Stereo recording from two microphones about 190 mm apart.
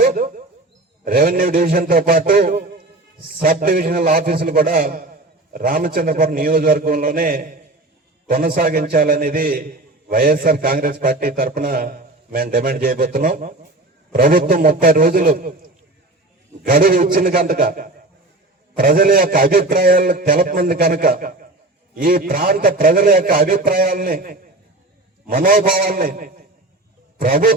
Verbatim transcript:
Revenue division తో పాటు sub divisional ఆఫీసులు కూడా రామచంద్రపురం నియోజకవర్గంలోనే కొనసాగించాలనేది వైఎస్ఆర్ కాంగ్రెస్ పార్టీ తరఫున మేము డిమాండ్ చేయబోతున్నాం. ప్రభుత్వం ముప్పై రోజులు గడువు ఇచ్చింది కనుక, ప్రజల యొక్క అభిప్రాయాలను తెలపనుంది కనుక, ఈ ప్రాంత ప్రజల యొక్క అభిప్రాయాలని, మనోభావాల్ని ప్రభుత్వం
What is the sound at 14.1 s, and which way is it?
A man's voice, 50° right (ahead or behind).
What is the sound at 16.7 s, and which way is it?
A man's voice, 50° right (ahead or behind).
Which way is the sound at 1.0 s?
50° right (ahead or behind).